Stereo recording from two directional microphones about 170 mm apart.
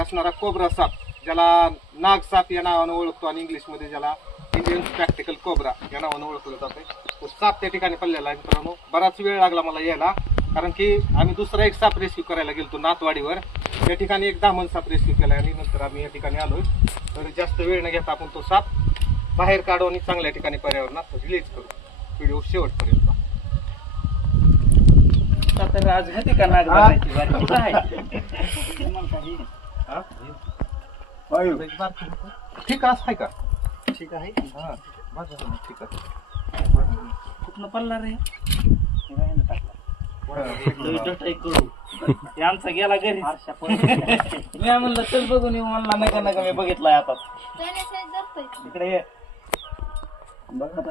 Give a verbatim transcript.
असणारा कोब्रा साप, ज्याला नाग साप या नावानं ओळखतो आणि इंग्लिशमध्ये ज्याला इंडियन स्पॅक्टिकल कोब्रा या नावानं ओळखलं जाते, तो साप त्या ठिकाणी पडलेला आहे मित्रांनो. बराच वेळ लागला मला यायला, कारण की आम्ही दुसरा एक साप रेस्क्यू करायला गेलतो नातवाडीवर. त्या ठिकाणी एक दामन साप रेस्क्यू केला आणि नंतर आम्ही या ठिकाणी आलोय. तर जास्त वेळ न घेता आपण तो साप बाहेर काढू आणि चांगल्या ठिकाणी पर्यावरणात रिलीज करू. व्हिडिओ शेवटपर्यंत पहा. तर आज होती का नाग बारायची वारी कुठं आहे? ठीक आहे का? ठीक आहे. हा ठीक आहे. कुठनं पडला रे? आमचा गेला घरी. मी म्हणलं चल बघून येऊ, म्हणला नका नका मी बघितलाय आता. इकडे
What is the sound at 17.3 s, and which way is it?
A man's voice, 5° left (ahead or behind).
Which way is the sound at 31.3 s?
15° left (ahead or behind).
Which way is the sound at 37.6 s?
15° left (ahead or behind).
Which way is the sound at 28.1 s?
Centre (ahead or behind).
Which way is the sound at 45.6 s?
20° left (ahead or behind).